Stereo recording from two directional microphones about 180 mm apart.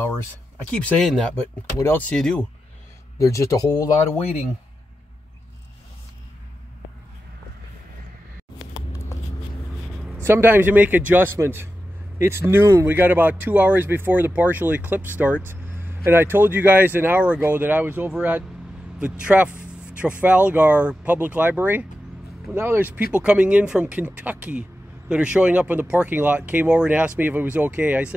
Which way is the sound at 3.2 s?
15° left (ahead or behind).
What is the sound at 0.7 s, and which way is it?
Speech, 5° left (ahead or behind).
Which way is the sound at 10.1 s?
15° right (ahead or behind).